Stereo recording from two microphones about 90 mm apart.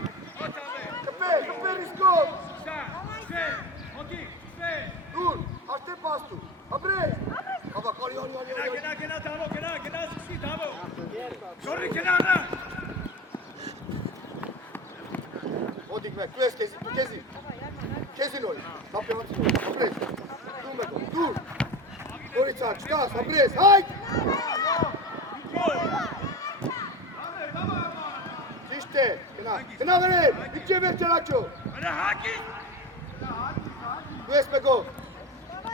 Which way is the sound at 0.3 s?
20° left (ahead or behind).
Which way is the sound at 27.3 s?
40° left (ahead or behind).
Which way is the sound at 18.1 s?
40° right (ahead or behind).